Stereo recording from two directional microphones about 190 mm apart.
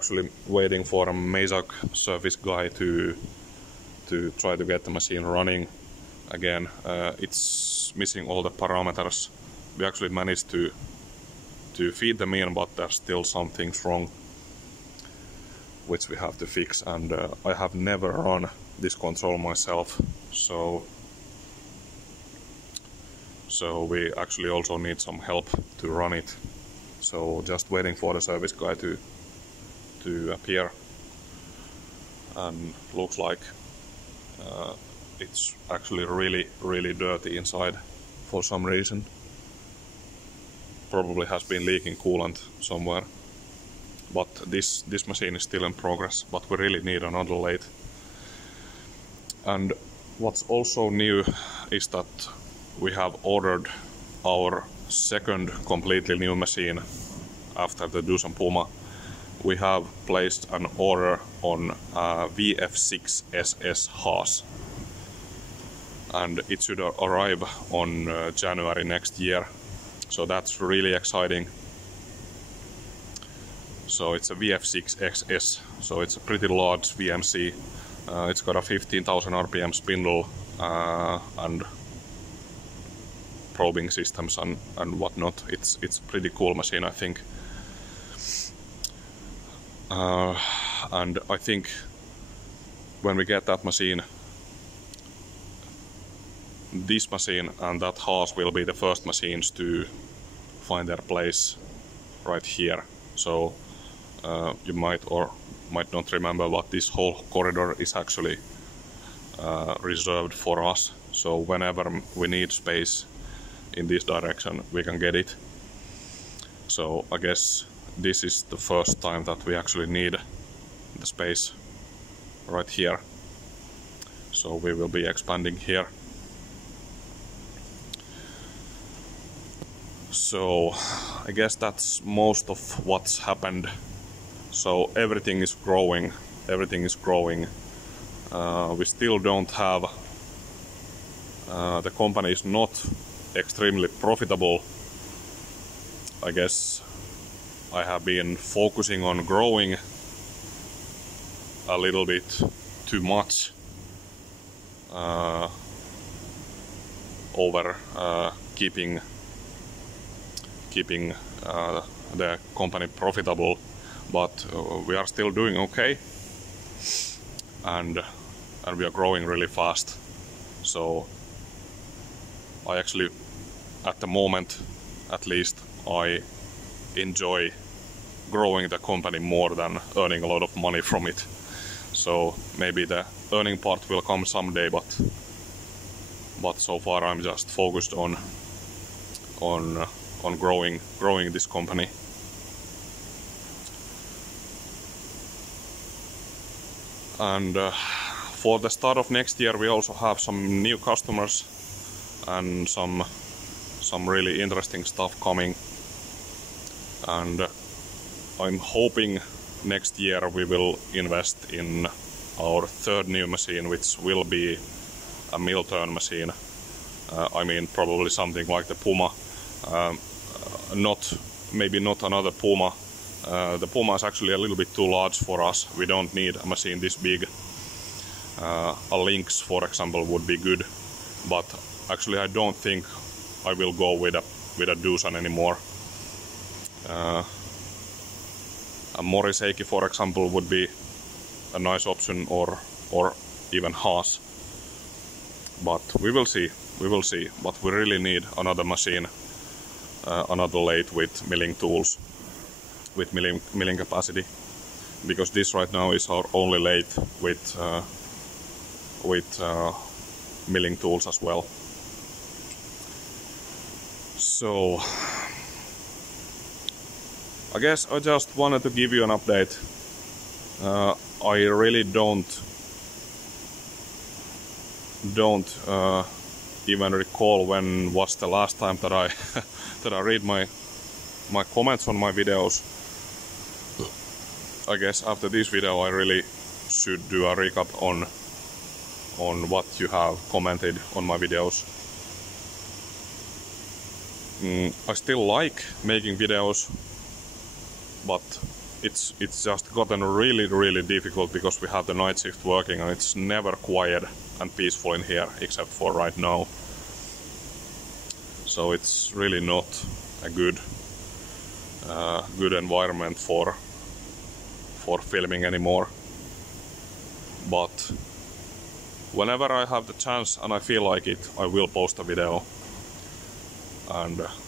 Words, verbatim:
Actually waiting for a Mazak service guy to to try to get the machine running again. Uh, it's missing all the parameters. We actually managed to to feed them in, but there's still some things wrong which we have to fix, and uh, I have never run this control myself, so so we actually also need some help to run it. So just waiting for the service guy to to appear, and looks like uh, it's actually really really dirty inside for some reason. Probably has been leaking coolant somewhere, but this this machine is still in progress, but we really need another lathe. And what's also new is that we have ordered our second completely new machine after the Doosan Puma. We have placed an order on uh, V F six S S Haas, and it should arrive on uh, January next year. So that's really exciting. So it's a V F six X S, so it's a pretty large V M C. Uh, it's got a fifteen thousand R P M spindle uh, and probing systems and, and whatnot. It's it's a pretty cool machine, I think. Uh, and I think when we get that machine, this machine and that Haas will be the first machines to find their place right here. So uh, you might or might not remember, but this whole corridor is actually uh, reserved for us. So whenever we need space in this direction, we can get it. So I guess this is the first time that we actually need the space right here. So we will be expanding here. So I guess that's most of what's happened. So everything is growing, everything is growing. Uh, we still don't have, uh, the company is not extremely profitable. I guess I have been focusing on growing a little bit too much uh, over uh, keeping keeping uh, the company profitable, but uh, we are still doing okay, and and we are growing really fast. So I actually, at the moment at least, I enjoy growing the company more than earning a lot of money from it. So maybe the earning part will come someday, but but so far I'm just focused on on on growing growing this company. And uh, for the start of next year we also have some new customers and some some really interesting stuff coming, and uh, I'm hoping next year we will invest in our third new machine, which will be a mill turn machine. Uh, I mean, probably something like the Puma. Um, not maybe not another Puma. Uh, the Puma is actually a little bit too large for us. We don't need a machine this big. Uh, a Lynx, for example, would be good, but actually I don't think I will go with a with a Doosan anymore. Uh, a Moriseiki, for example, would be a nice option, or or even Haas. But we will see. We will see. But we really need another machine, uh, another lathe with milling tools, with milling milling capacity, because this right now is our only lathe with uh, with uh, milling tools as well. So I guess I just wanted to give you an update. Uh, I really don't don't uh, even recall when was the last time that I that I read my my comments on my videos. I guess after this video I really should do a recap on on what you have commented on my videos. Mm, I still like making videos, but it's it's just gotten really really difficult because we have the night shift working and it's never quiet and peaceful in here except for right now. So it's really not a good uh, good environment for for filming anymore. But whenever I have the chance and I feel like it, I will post a video. And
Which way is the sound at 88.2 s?
15° left (ahead or behind).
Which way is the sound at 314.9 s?
Centre (ahead or behind).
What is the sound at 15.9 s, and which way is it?
Speech, 15° left (ahead or behind).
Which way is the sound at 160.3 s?
Centre (ahead or behind).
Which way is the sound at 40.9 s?
5° left (ahead or behind).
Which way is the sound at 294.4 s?
5° left (ahead or behind).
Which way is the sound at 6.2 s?
5° left (ahead or behind).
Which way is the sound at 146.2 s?
Centre (ahead or behind).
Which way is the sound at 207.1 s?
5° right (ahead or behind).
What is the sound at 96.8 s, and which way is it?
Speech, centre (ahead or behind).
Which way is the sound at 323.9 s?
5° right (ahead or behind).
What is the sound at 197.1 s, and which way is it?
Speech, centre (ahead or behind).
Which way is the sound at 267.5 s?
Centre (ahead or behind).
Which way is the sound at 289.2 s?
10° left (ahead or behind).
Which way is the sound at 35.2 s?
5° left (ahead or behind).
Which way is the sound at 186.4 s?
5° left (ahead or behind).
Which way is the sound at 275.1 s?
Centre (ahead or behind).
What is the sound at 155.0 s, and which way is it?
Speech, 5° right (ahead or behind).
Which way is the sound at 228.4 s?
5° right (ahead or behind).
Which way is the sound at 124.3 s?
5° left (ahead or behind).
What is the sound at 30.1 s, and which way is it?
Speech, 5° left (ahead or behind).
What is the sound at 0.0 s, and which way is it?
Speech, 15° left (ahead or behind).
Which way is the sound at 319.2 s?
5° right (ahead or behind).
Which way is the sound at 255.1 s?
Centre (ahead or behind).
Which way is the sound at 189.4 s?
5° right (ahead or behind).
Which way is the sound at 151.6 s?
Centre (ahead or behind).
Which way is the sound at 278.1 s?
Centre (ahead or behind).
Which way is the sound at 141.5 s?
5° left (ahead or behind).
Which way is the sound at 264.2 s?
5° left (ahead or behind).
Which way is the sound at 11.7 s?
Centre (ahead or behind).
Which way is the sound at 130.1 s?
5° left (ahead or behind).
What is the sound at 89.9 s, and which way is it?
Speech, 5° left (ahead or behind).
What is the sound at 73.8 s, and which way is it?
Speech, centre (ahead or behind).